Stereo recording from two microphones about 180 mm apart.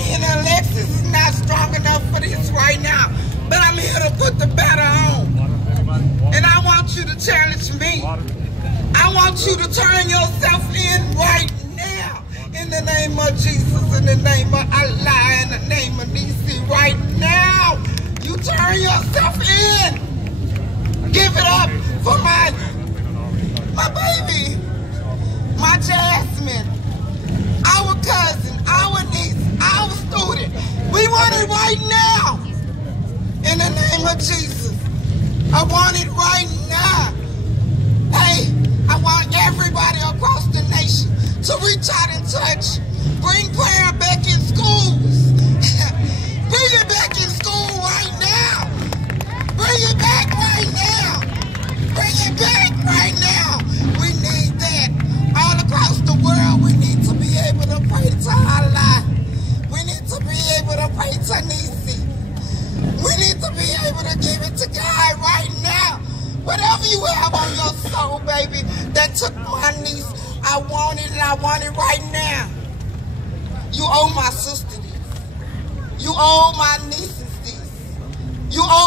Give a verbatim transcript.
And Alexis is not strong enough for this right now. But I'm here to put the battle on. And I want you to challenge me. I want you to turn yourself in right now. In the name of Jesus, in the name of Allah, in the name of Nisi, right now. You turn yourself in. Give it up for my, my baby, my Jasmine, our cousin, our niece, our student. We want it right now. In the name of Jesus. I want it right now. Hey, I want everybody across the nation to reach out and touch. Bring prayer back in schools. Bring it back in school right now. Bring it back right now. Bring it back right now. We need that. All across the world, we need to be able to pray to Allah. We need to be able to pray to Nisi. We need to be able to give it to God right now. Whatever you have on your soul, baby, that took my niece, I want it and I want it right now. You owe my sister this. You owe my nieces this. You owe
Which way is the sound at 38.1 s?
25° left (ahead or behind).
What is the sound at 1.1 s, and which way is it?
Vehicle, 50° left (ahead or behind).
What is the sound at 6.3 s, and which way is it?
Vehicle, 70° left (ahead or behind).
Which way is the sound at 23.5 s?
20° left (ahead or behind).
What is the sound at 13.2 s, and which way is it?
Speech, 65° left (ahead or behind).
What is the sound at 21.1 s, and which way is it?
Vehicle, 55° left (ahead or behind).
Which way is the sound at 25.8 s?
25° left (ahead or behind).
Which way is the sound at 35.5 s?
20° left (ahead or behind).